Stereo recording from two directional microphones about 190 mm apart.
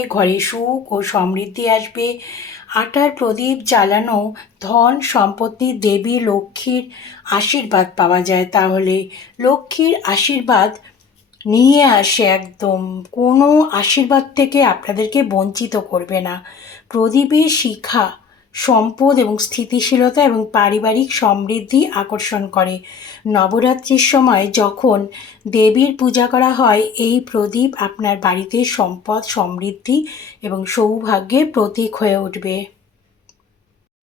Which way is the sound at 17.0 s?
20° left (ahead or behind).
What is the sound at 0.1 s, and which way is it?
Speech, 15° left (ahead or behind).